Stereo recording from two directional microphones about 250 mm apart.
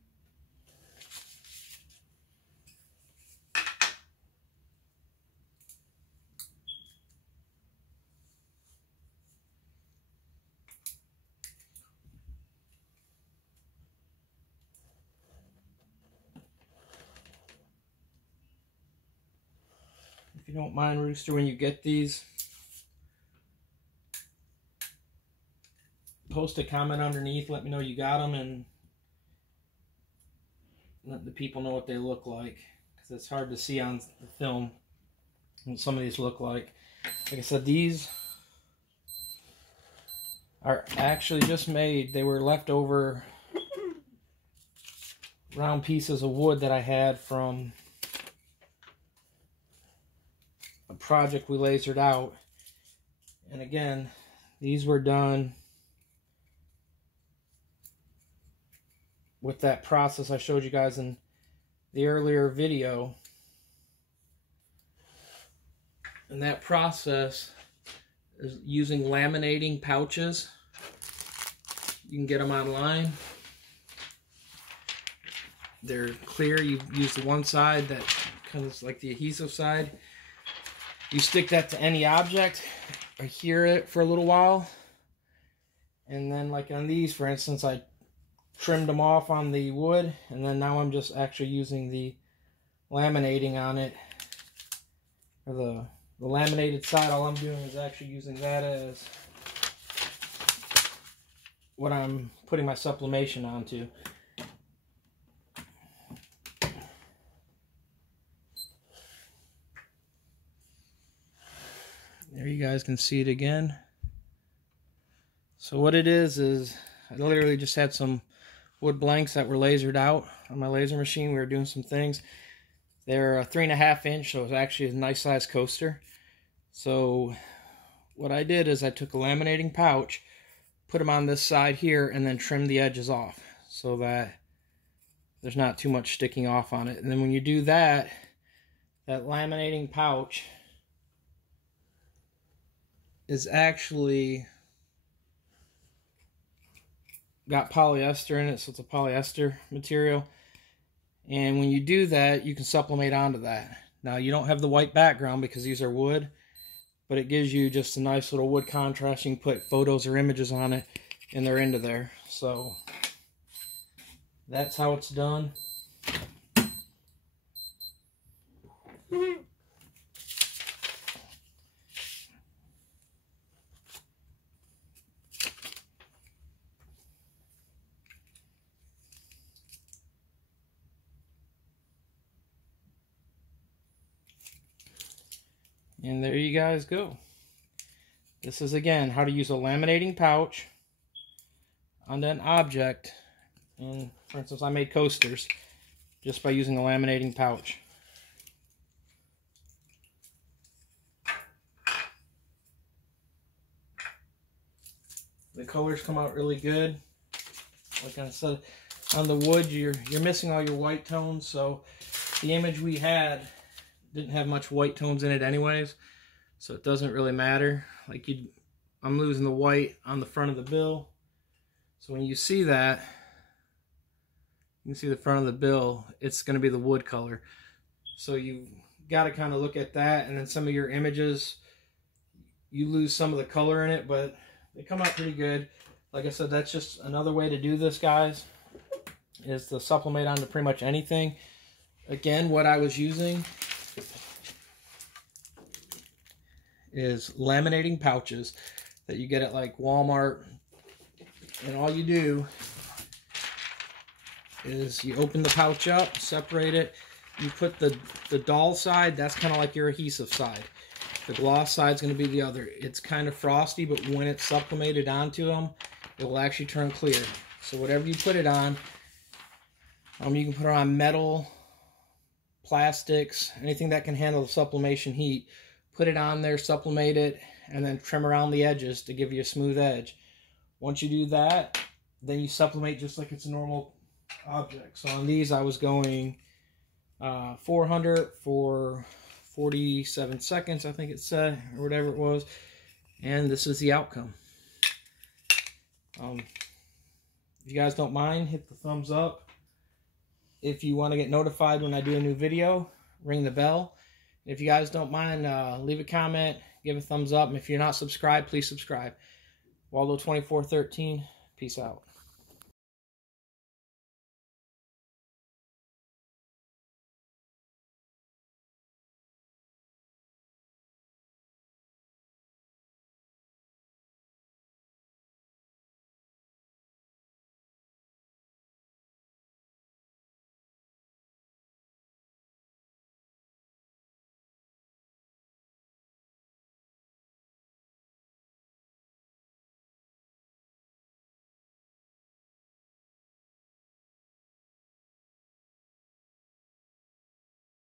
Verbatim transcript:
If you don't mind, Rooster, when you get these, post a comment underneath, let me know you got them, and let the people know what they look like, because it's hard to see on the film what some of these look like. Like I said, these are actually just made. They were leftover round pieces of wood that I had from a project we lasered out. And again, these were done with that process I showed you guys in the earlier video. And that process is using laminating pouches. You can get them online. They're clear. You use the one side that kind of like the adhesive side. You stick that to any object, adhere it for a little while, and then like on these, for instance, I trimmed them off on the wood, and then now I'm just actually using the laminating on it, or the, the laminated side. All I'm doing is actually using that as what I'm putting my sublimation onto. There you guys can see it again. So what it is is I literally just had some wood blanks that were lasered out on my laser machine. We were doing some things. They're a three and a half inch, so it's actually a nice size coaster. So what I did is I took a laminating pouch, put them on this side here, and then trimmed the edges off so that there's not too much sticking off on it. And then when you do that, that laminating pouch is actually got polyester in it, so it's a polyester material. And when you do that, you can sublimate onto that. Now, you don't have the white background because these are wood, but it gives you just a nice little wood contrast. You can put photos or images on it, and they're into there. So that's how it's done. And there you guys go. This is, again, how to use a laminating pouch onto an object. And for instance, I made coasters just by using a laminating pouch. The colors come out really good. Like I said, on the wood, you're you're missing all your white tones, so the image we had didn't have much white tones in it anyways, so it doesn't really matter. Like you, I'm losing the white on the front of the bill, so when you see that, you can see the front of the bill, it's going to be the wood color. So you got to kind of look at that, and then some of your images, you lose some of the color in it, but they come out pretty good. Like I said, that's just another way to do this, guys, is to sublimate onto pretty much anything. Again, what I was using is laminating pouches that you get at like Walmart, and all you do is you open the pouch up, separate it, you put the the doll side, that's kind of like your adhesive side. The gloss side is going to be the other. It's kind of frosty, but when it's sublimated onto them, it will actually turn clear. So whatever you put it on, um, you can put it on metal, plastics, anything that can handle the sublimation heat. Put it on there, sublimate it, and then trim around the edges to give you a smooth edge. Once you do that, then you sublimate just like it's a normal object. So on these, I was going uh, four hundred for forty-seven seconds, I think it said, or whatever it was. And this is the outcome. Um, if you guys don't mind, hit the thumbs up. If you want to get notified when I do a new video, ring the bell. If you guys don't mind, uh, leave a comment, give a thumbs up. And if you're not subscribed, please subscribe. Waldo twenty-four thirteen, peace out.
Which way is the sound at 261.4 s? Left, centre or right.
Left.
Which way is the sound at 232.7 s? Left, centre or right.
Left.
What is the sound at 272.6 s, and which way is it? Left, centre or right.
Speech, left.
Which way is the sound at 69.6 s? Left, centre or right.
Left.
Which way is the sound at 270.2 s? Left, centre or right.
Left.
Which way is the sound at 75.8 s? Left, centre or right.
Left.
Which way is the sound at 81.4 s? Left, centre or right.
Left.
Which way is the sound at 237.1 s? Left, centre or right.
Left.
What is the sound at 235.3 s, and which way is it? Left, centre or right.
Speech, left.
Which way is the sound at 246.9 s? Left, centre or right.
Left.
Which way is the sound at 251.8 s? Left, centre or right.
Left.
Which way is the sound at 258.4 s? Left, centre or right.
Left.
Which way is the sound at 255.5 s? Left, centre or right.
Left.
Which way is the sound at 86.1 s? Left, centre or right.
Left.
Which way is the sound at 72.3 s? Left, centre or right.
Left.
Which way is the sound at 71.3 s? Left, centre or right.
Centre.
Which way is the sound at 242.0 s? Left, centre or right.
Left.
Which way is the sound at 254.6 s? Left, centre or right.
Centre.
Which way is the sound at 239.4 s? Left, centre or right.
Centre.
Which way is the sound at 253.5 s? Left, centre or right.
Left.